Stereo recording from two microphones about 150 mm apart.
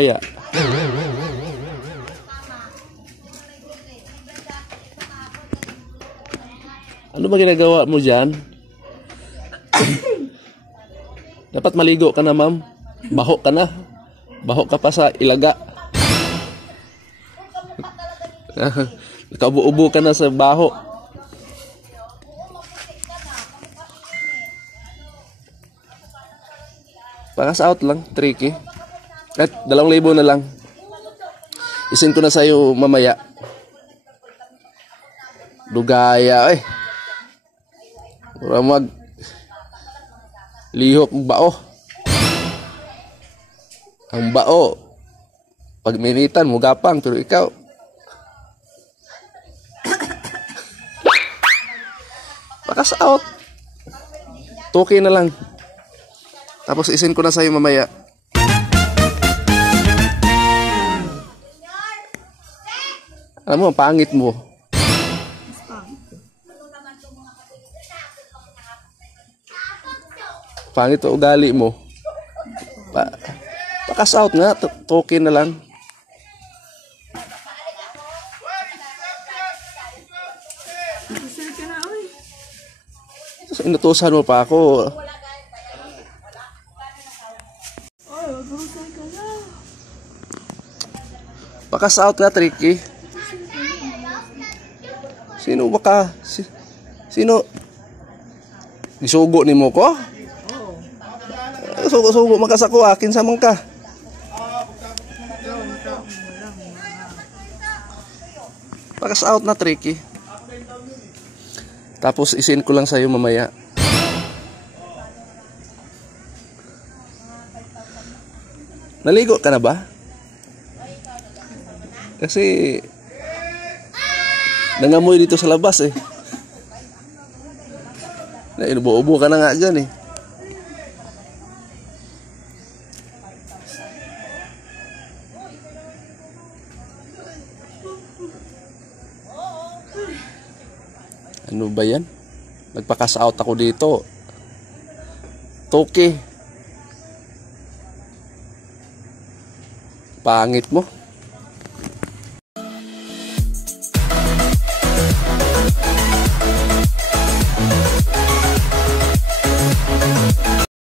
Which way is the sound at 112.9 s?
35° left (ahead or behind).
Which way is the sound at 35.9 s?
35° left (ahead or behind).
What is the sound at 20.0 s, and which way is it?
Speech, 20° left (ahead or behind).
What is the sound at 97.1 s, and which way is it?
Speech, 50° left (ahead or behind).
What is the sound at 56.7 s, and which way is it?
A man's voice, 25° left (ahead or behind).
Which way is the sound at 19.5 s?
45° left (ahead or behind).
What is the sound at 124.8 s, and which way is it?
Speech, 15° left (ahead or behind).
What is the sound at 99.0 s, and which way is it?
Speech, 50° left (ahead or behind).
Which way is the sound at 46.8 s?
25° left (ahead or behind).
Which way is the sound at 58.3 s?
Centre (ahead or behind).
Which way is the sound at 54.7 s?
25° left (ahead or behind).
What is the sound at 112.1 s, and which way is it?
Speech, 20° left (ahead or behind).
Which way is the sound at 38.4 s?
35° left (ahead or behind).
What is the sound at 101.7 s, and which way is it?
Speech, 50° left (ahead or behind).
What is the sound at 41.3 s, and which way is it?
A man's voice, 20° left (ahead or behind).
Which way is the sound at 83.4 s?
45° left (ahead or behind).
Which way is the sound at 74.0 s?
25° left (ahead or behind).